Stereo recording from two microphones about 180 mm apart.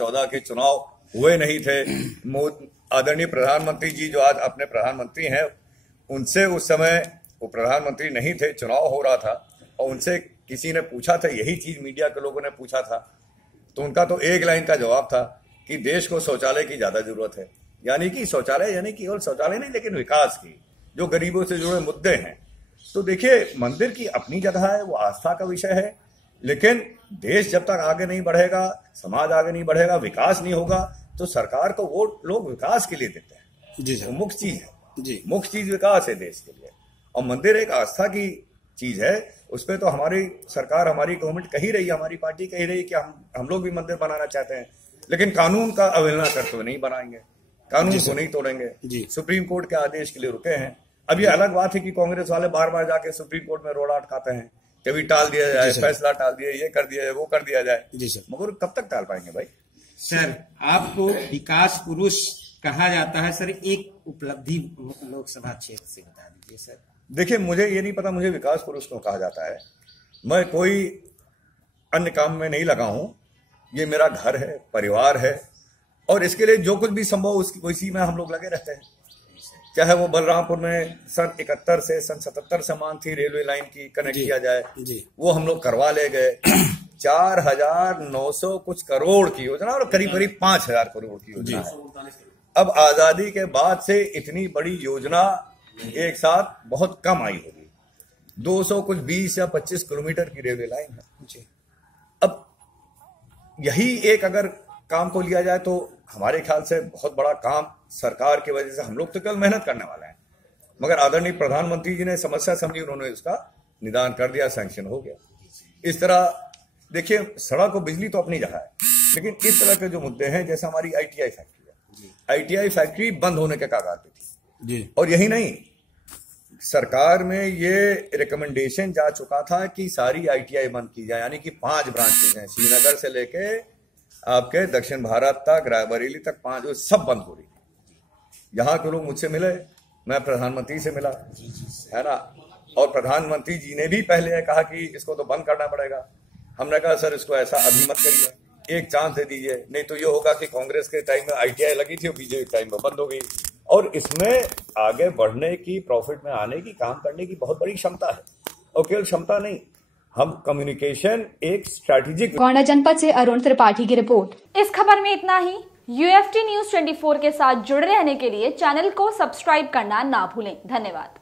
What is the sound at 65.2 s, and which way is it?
Speech, 60° left (ahead or behind).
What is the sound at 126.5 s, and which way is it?
A man's voice, centre (ahead or behind).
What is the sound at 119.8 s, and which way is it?
A man's voice, 5° left (ahead or behind).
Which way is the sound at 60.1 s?
65° left (ahead or behind).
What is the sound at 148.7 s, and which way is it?
Speech, centre (ahead or behind).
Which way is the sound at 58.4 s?
5° left (ahead or behind).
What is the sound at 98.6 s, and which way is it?
A man's voice, centre (ahead or behind).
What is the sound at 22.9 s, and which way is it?
A man's voice, centre (ahead or behind).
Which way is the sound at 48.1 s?
5° left (ahead or behind).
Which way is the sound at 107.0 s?
5° left (ahead or behind).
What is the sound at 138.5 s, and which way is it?
Speech, centre (ahead or behind).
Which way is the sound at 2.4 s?
Centre (ahead or behind).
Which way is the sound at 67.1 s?
5° left (ahead or behind).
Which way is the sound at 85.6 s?
5° left (ahead or behind).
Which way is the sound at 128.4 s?
Centre (ahead or behind).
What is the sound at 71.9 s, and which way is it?
A man's voice, centre (ahead or behind).